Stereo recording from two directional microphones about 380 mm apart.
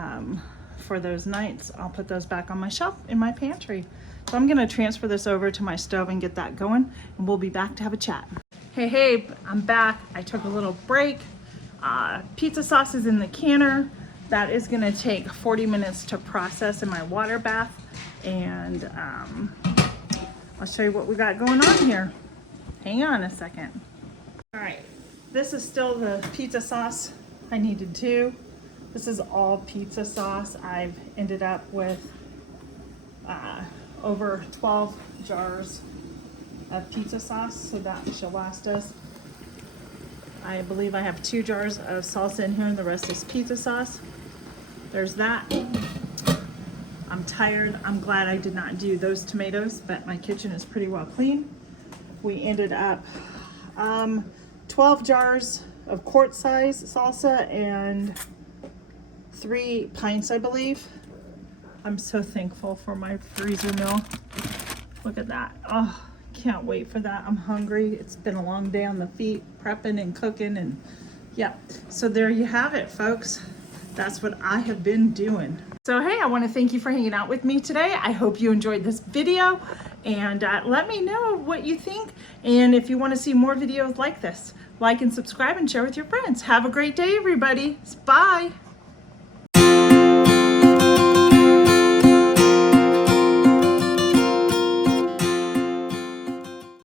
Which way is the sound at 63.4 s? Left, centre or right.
Centre.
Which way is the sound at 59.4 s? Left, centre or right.
Right.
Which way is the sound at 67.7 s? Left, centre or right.
Centre.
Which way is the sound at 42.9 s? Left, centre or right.
Centre.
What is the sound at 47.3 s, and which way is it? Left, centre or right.
Speech, centre.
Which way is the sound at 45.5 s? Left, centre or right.
Centre.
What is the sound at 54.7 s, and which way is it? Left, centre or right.
A woman's voice, right.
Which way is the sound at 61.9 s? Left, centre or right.
Centre.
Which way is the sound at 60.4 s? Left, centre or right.
Centre.